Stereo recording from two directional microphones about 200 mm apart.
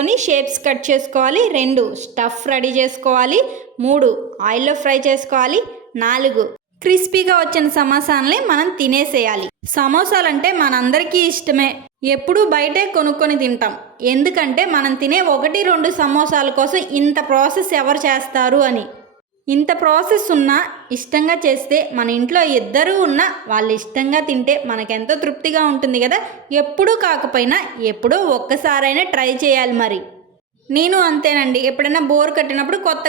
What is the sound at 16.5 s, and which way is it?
A woman's voice, 40° right (ahead or behind).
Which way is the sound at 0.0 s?
35° right (ahead or behind).